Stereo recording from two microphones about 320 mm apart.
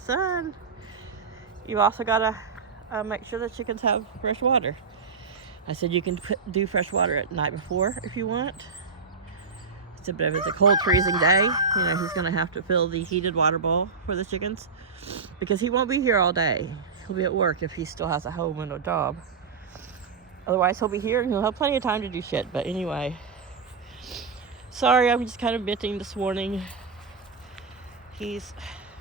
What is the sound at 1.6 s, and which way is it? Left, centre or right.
Crowing, centre.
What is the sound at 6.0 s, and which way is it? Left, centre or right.
Speech, right.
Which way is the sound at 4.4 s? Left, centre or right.
Right.